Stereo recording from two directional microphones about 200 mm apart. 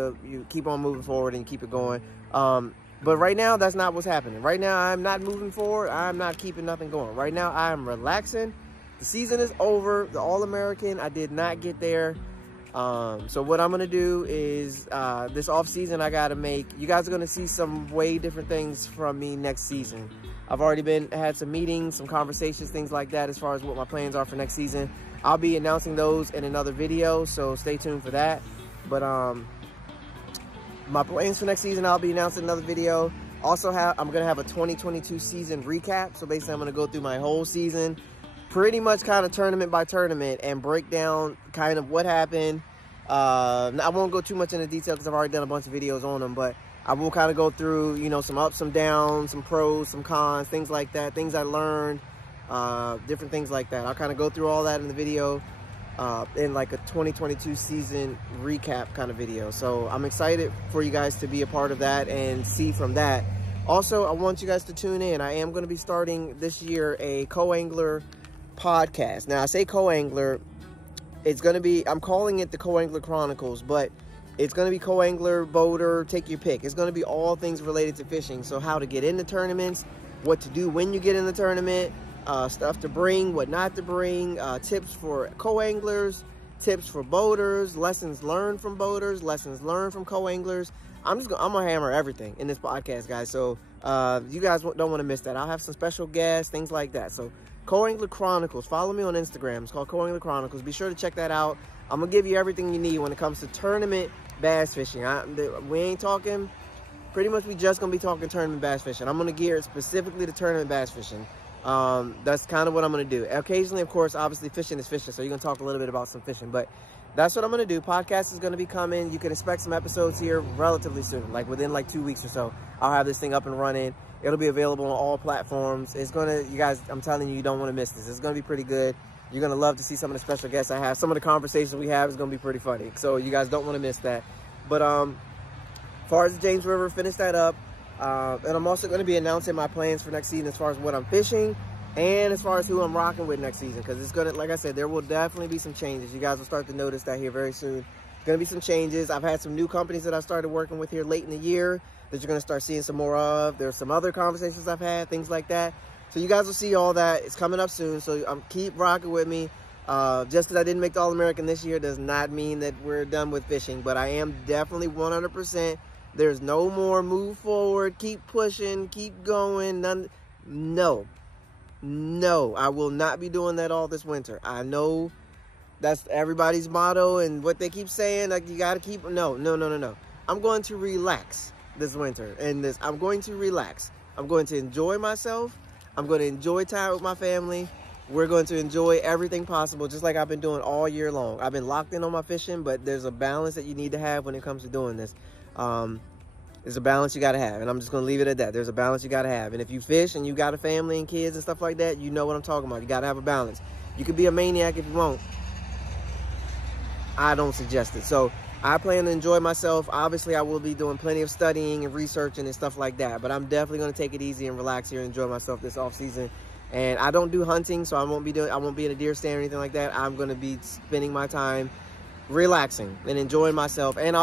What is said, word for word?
you keep on moving forward and keep it going. Um, but right now, that's not what's happening. Right now, I'm not moving forward. I'm not keeping nothing going. Right now, I'm relaxing. The season is over. The All-American, I did not get there. Um, so what I'm going to do is uh, this off season, I got to make, you guys are going to see some way different things from me next season. I've already been, had some meetings, some conversations, things like that as far as what my plans are for next season. I'll be announcing those in another video, so stay tuned for that. But um, my plans for next season, I'll be announcing another video. Also, have, I'm going to have a twenty twenty-two season recap. So basically, I'm going to go through my whole season, pretty much kind of tournament by tournament, and break down kind of what happened. Uh, I won't go too much into detail because I've already done a bunch of videos on them, but I will kind of go through, you know, some ups, some downs, some pros, some cons, things like that, things I learned, uh, different things like that. I'll kind of go through all that in the video, uh, in like a twenty twenty-two season recap kind of video. So I'm excited for you guys to be a part of that and see from that. Also, I want you guys to tune in. I am going to be starting this year a Co-Angler podcast. Now, I say Co-Angler, it's going to be, I'm calling it the Co-Angler Chronicles, but it's going to be co-angler, boater, take your pick. It's going to be all things related to fishing. So how to get into tournaments, what to do when you get in the tournament, uh, stuff to bring, what not to bring, uh, tips for co-anglers, tips for boaters, lessons learned from boaters, lessons learned from co-anglers. I'm just gonna, I'm going to hammer everything in this podcast, guys. So uh, you guys don't want to miss that. I'll have some special guests, things like that. So Co-Angler Chronicles, follow me on Instagram. It's called Co-Angler Chronicles. Be sure to check that out. I'm going to give you everything you need when it comes to tournament bass fishing. I, we ain't talking, pretty much we just going to be talking tournament bass fishing. I'm going to gear it specifically to tournament bass fishing. Um, that's kind of what I'm going to do. Occasionally, of course, obviously fishing is fishing, so you're going to talk a little bit about some fishing. But that's what I'm going to do. Podcast is going to be coming. You can expect some episodes here relatively soon, like within like two weeks or so. I'll have this thing up and running. It'll be available on all platforms. It's going to, you guys, I'm telling you, you don't want to miss this. It's going to be pretty good. You're going to love to see some of the special guests I have. Some of the conversations we have is going to be pretty funny. So you guys don't want to miss that. But um, as far as the James River, finish that up. Uh, and I'm also going to be announcing my plans for next season as far as what I'm fishing and as far as who I'm rocking with next season. Because it's going to, like I said, there will definitely be some changes. You guys will start to notice that here very soon. Going to be some changes. I've had some new companies that I started working with here late in the year that you're going to start seeing some more of. There's some other conversations I've had, things like that. So you guys will see all that. It's coming up soon. So um, keep rocking with me. Uh, just because I didn't make the All-American this year does not mean that we're done with fishing. But I am definitely one hundred percent. There's no more move forward, keep pushing, keep going. None. No. No. I will not be doing that all this winter. I know that's everybody's motto and what they keep saying. Like, you got to keep. No, no, no, no, no. I'm going to relax this winter. And this, I'm going to relax. I'm going to enjoy myself. I'm going to enjoy time with my family. We're going to enjoy everything possible, just like I've been doing all year long. I've been locked in on my fishing, but there's a balance that you need to have when it comes to doing this. Um, there's a balance you got to have, and I'm just going to leave it at that. There's a balance you got to have. And if you fish and you got a family and kids and stuff like that, you know what I'm talking about. You got to have a balance. You can be a maniac if you want. I don't suggest it. So I plan to enjoy myself. Obviously, I will be doing plenty of studying and researching and stuff like that. But I'm definitely going to take it easy and relax here and enjoy myself this off season. And I don't do hunting, so I won't be doing. I won't be in a deer stand or anything like that. I'm going to be spending my time relaxing and enjoying myself. And I'll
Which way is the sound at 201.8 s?
5° left (ahead or behind).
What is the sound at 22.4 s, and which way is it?
Speech, 10° left (ahead or behind).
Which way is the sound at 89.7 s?
5° left (ahead or behind).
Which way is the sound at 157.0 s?
5° left (ahead or behind).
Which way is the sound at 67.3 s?
10° left (ahead or behind).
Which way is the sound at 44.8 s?
10° left (ahead or behind).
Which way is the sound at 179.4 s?
5° left (ahead or behind).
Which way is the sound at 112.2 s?
5° left (ahead or behind).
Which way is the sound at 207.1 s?
5° left (ahead or behind).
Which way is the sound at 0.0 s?
10° left (ahead or behind).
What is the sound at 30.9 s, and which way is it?
Speech, 10° left (ahead or behind).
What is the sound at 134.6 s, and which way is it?
Speech, 10° left (ahead or behind).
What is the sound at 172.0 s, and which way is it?
Speech, 5° left (ahead or behind).